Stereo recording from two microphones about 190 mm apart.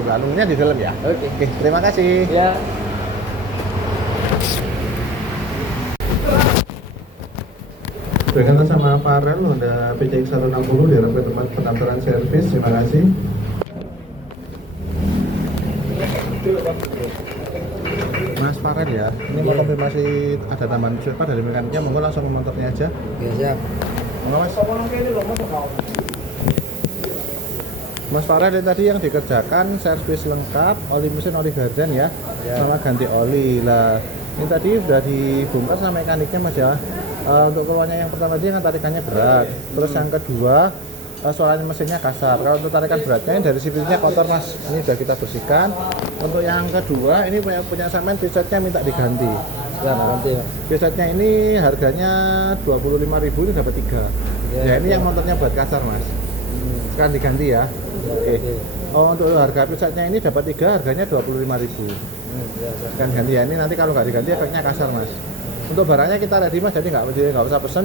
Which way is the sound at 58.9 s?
75° right (ahead or behind).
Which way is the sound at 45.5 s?
65° right (ahead or behind).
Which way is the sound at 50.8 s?
70° right (ahead or behind).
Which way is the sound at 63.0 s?
70° right (ahead or behind).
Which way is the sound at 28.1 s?
80° right.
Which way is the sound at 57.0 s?
65° right (ahead or behind).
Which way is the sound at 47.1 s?
80° right.